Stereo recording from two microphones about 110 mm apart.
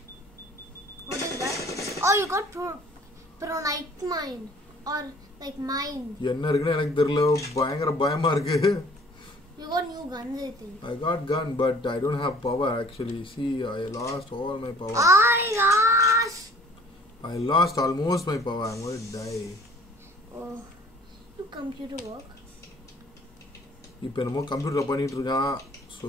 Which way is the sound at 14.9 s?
25° right (ahead or behind).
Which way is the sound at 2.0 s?
25° right (ahead or behind).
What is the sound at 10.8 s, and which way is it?
Speech, 50° left (ahead or behind).